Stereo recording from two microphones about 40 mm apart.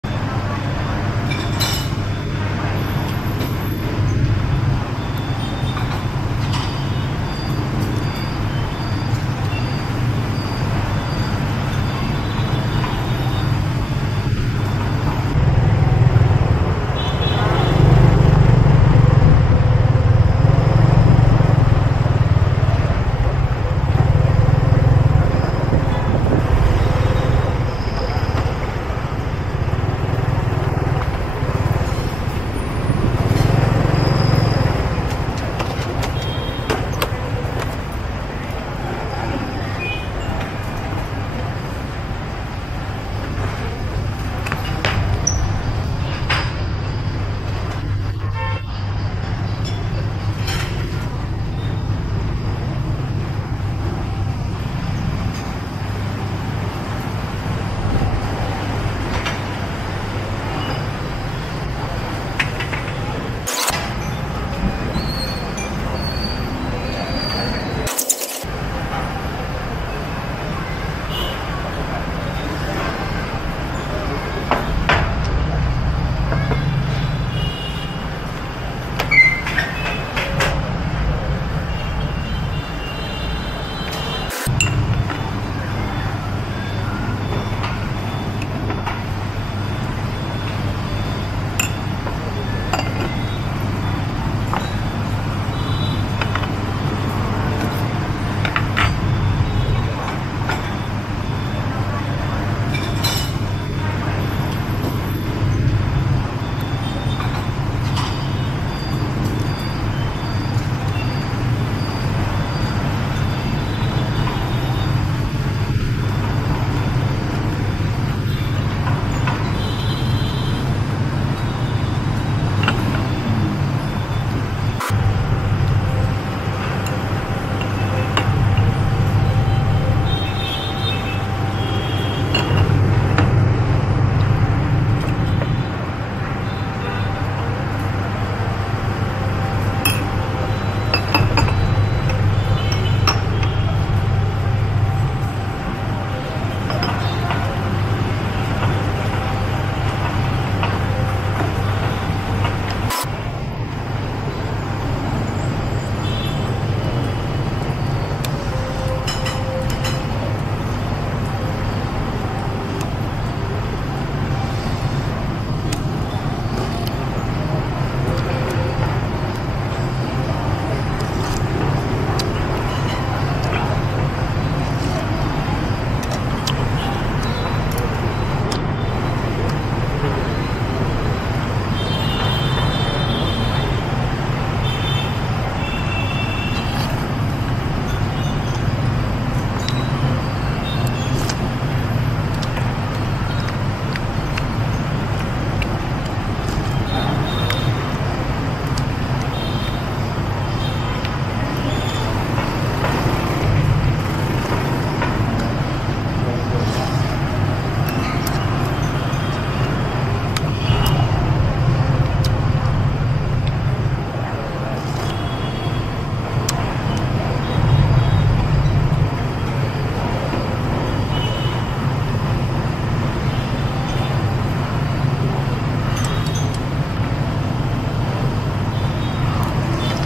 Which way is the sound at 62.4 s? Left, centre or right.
Centre.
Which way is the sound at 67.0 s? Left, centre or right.
Centre.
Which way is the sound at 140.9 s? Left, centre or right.
Right.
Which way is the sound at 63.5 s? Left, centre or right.
Centre.